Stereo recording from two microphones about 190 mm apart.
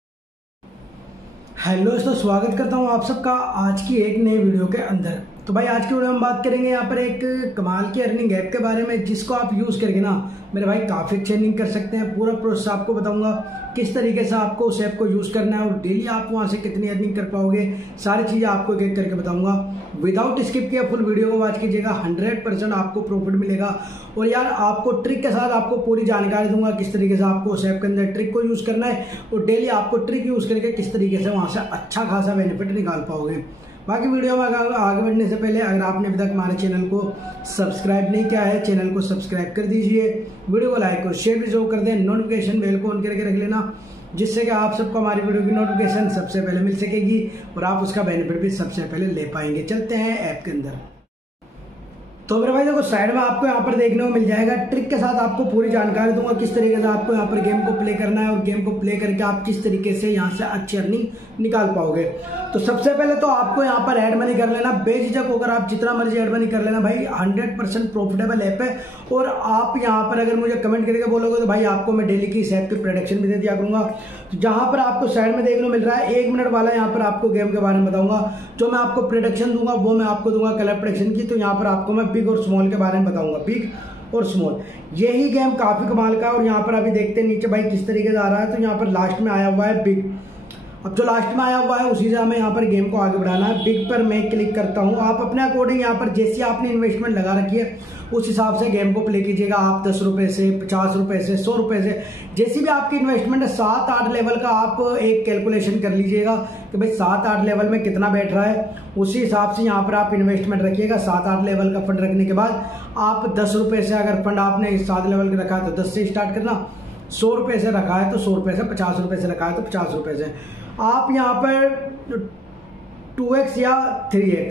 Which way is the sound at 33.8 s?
15° right (ahead or behind).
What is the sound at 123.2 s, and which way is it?
A man's voice, 10° right (ahead or behind).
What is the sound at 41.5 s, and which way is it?
A man's voice, 15° right (ahead or behind).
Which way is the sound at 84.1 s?
15° right (ahead or behind).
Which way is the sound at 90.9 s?
15° right (ahead or behind).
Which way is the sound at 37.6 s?
15° right (ahead or behind).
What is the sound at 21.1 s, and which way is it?
A man's voice, 15° right (ahead or behind).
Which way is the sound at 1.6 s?
15° right (ahead or behind).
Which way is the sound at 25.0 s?
15° right (ahead or behind).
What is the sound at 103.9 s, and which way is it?
A man's voice, 15° right (ahead or behind).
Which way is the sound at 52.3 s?
10° right (ahead or behind).